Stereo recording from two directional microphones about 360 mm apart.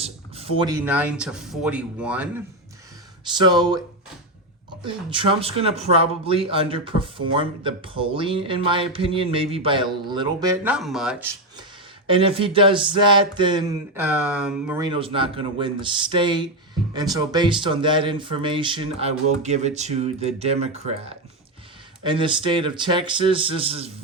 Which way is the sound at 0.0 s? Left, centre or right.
Centre.